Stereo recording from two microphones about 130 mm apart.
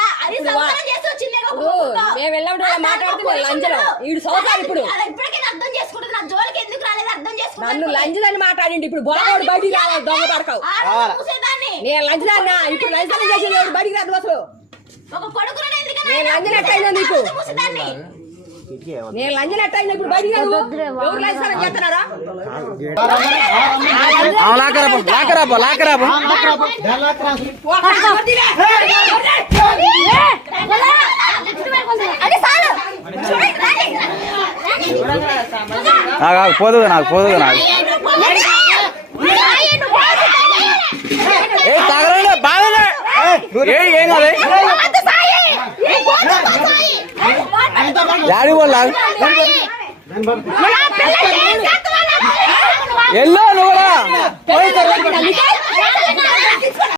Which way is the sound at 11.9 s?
50° left (ahead or behind).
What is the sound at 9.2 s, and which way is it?
A woman's voice, 35° left (ahead or behind).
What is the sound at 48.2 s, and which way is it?
A child's voice, 25° right (ahead or behind).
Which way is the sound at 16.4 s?
80° left.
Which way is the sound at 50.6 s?
10° right (ahead or behind).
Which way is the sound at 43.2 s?
5° right (ahead or behind).